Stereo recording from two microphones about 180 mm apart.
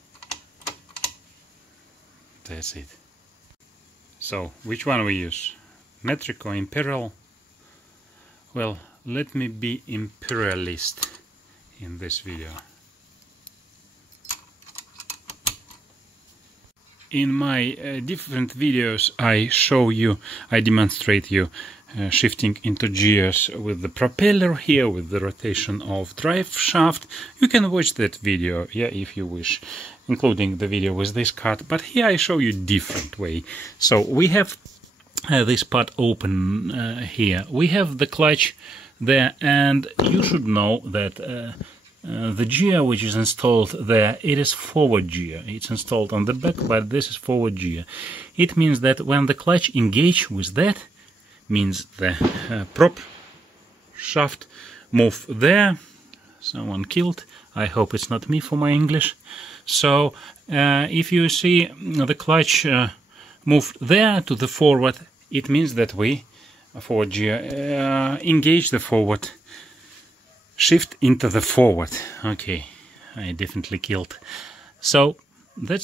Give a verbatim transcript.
That's it. So, which one we use? Metric or imperial? Well, let me be imperialist in this video. In my uh, different videos I show you, I demonstrate you uh, shifting into gears with the propeller here, with the rotation of drive shaft. You can watch that video, yeah, if you wish, including the video with this cut, but here I show you different way. So we have uh, this part open uh, here. We have the clutch there, and you should know that uh, Uh, the gear which is installed there, it is forward gear. It's installed on the back, but this is forward gear. It means that when the clutch engage with that, means the uh, prop shaft move there. Someone killed. I hope it's not me for my English. So uh, if you see the clutch uh, move there to the forward, it means that we, forward gear, uh, engage the forward shift into the forward. Okay, I definitely killed. So that's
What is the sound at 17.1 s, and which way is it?
Speech, 5° left (ahead or behind).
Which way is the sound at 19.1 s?
5° left (ahead or behind).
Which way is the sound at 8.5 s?
10° left (ahead or behind).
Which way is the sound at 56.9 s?
Centre (ahead or behind).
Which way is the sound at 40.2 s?
10° right (ahead or behind).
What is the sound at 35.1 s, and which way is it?
Speech, 5° right (ahead or behind).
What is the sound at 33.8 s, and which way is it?
Speech, 20° left (ahead or behind).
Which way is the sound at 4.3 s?
5° left (ahead or behind).